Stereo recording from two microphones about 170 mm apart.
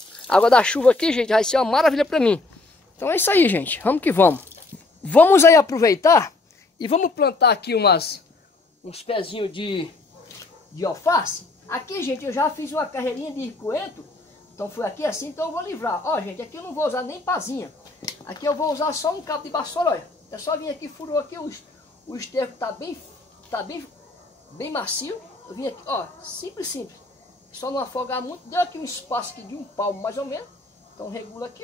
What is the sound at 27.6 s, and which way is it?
Speech, 15° left (ahead or behind).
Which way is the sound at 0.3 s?
5° left (ahead or behind).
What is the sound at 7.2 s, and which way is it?
Speech, 70° left (ahead or behind).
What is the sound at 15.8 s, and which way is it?
Speech, 15° left (ahead or behind).